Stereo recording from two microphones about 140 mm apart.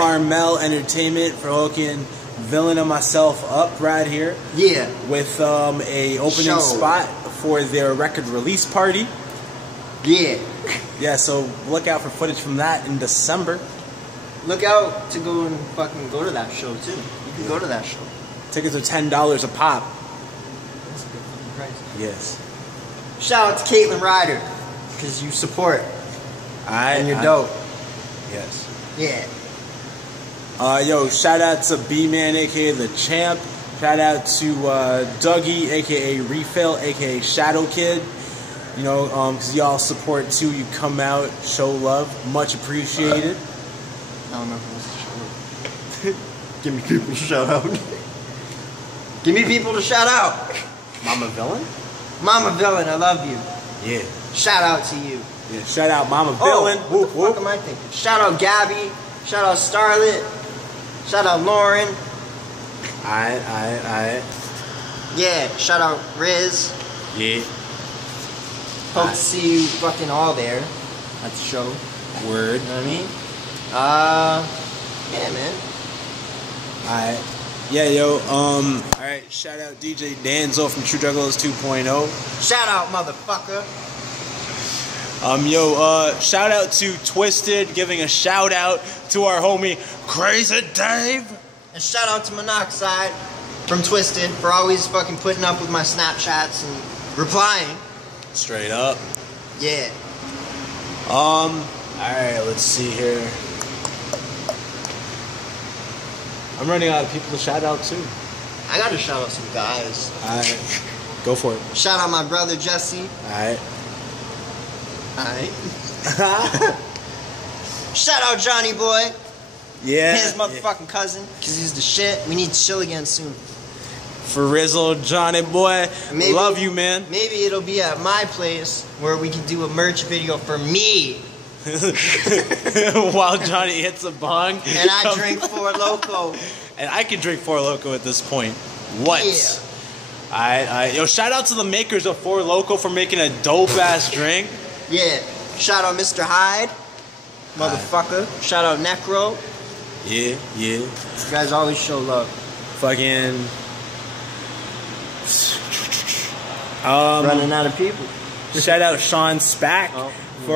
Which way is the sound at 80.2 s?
15° right (ahead or behind).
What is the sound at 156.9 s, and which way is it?
A man's voice, 15° right (ahead or behind).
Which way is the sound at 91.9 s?
5° right (ahead or behind).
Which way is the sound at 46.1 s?
10° right (ahead or behind).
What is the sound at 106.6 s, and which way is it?
A man's voice, centre (ahead or behind).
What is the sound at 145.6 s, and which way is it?
Speech, 5° right (ahead or behind).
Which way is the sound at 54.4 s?
5° right (ahead or behind).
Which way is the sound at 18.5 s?
25° right (ahead or behind).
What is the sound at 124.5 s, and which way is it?
Speech, 10° right (ahead or behind).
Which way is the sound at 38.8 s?
25° right (ahead or behind).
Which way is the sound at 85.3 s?
5° right (ahead or behind).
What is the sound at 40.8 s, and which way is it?
Speech, 20° right (ahead or behind).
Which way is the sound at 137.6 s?
10° right (ahead or behind).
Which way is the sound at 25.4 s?
15° right (ahead or behind).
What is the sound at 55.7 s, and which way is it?
A man's voice, 20° right (ahead or behind).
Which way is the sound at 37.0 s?
10° right (ahead or behind).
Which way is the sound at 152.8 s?
15° right (ahead or behind).